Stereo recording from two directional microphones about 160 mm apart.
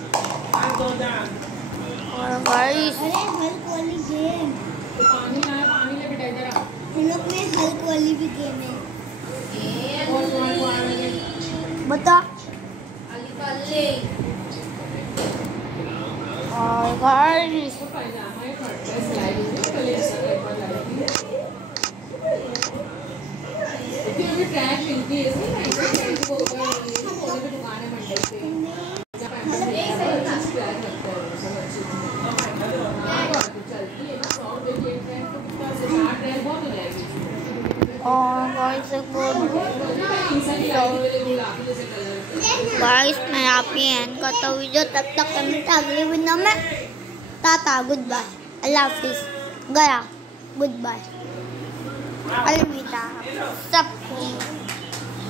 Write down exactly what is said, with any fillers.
और गाइस अरे हल्क वाली गेम तो पानी ना है, पानी ले बेटा इधर आ। हम लोग में हल्क वाली भी गेम है। और तुम्हारे बता अली और गाइस भी ट्रैक मिलती है इसमें ना, इसको दुकान है मंडल पे और गाइस मैं आपकी एंड करता हूँ वीडियो। तब तक मिलता अगली वीडियो में। टाटा गुड बाय, अल्लाह हाफिज, गया गुड बाय, अलविदा सबको।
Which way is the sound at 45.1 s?
35° right (ahead or behind).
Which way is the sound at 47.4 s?
Centre (ahead or behind).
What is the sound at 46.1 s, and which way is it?
A woman's voice, 10° right (ahead or behind).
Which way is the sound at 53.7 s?
Centre (ahead or behind).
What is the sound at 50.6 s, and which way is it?
A woman's voice, 15° left (ahead or behind).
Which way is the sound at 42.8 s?
10° left (ahead or behind).